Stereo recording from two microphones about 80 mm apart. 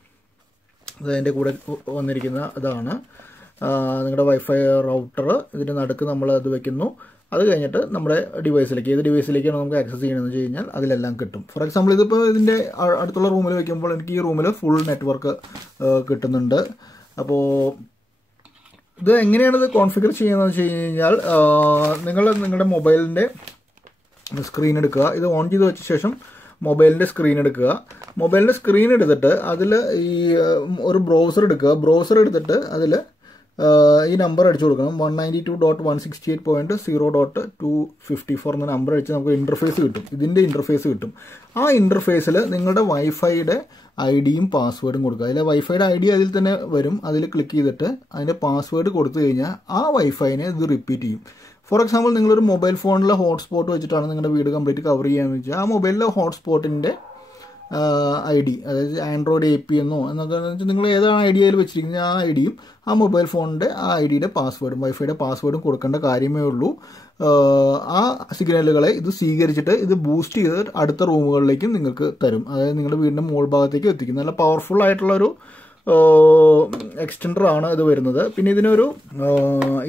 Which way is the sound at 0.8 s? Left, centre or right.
Centre.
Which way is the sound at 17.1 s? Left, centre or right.
Left.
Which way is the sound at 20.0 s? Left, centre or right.
Left.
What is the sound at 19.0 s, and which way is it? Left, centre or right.
Speech, left.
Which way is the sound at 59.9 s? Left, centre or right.
Left.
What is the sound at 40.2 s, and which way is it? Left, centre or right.
Speech, left.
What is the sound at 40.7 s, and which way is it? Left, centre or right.
Speech, left.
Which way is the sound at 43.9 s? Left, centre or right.
Left.